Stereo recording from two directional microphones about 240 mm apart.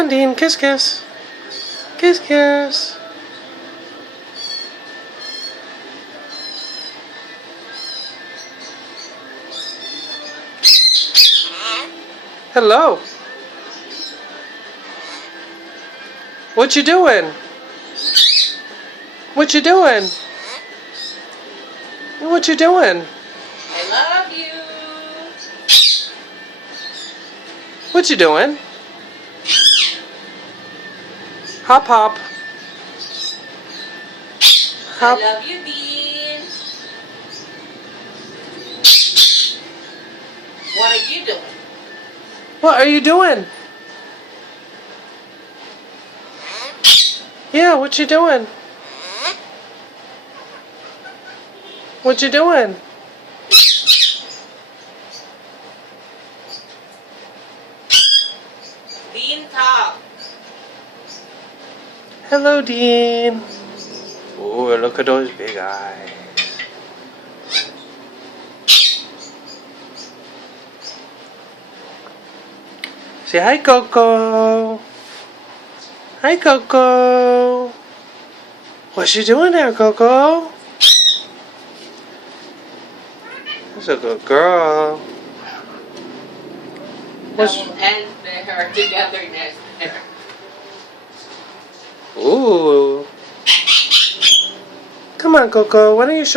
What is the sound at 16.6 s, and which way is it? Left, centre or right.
Speech, centre.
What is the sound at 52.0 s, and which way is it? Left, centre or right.
Speech, centre.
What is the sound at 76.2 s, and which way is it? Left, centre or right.
Speech, centre.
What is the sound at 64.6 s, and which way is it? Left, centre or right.
Speech, centre.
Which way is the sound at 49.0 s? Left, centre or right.
Centre.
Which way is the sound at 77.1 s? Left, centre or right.
Centre.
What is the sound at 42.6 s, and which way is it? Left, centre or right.
A man's voice, centre.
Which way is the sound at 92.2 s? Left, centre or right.
Centre.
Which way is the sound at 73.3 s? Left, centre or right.
Centre.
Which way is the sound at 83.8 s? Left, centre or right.
Centre.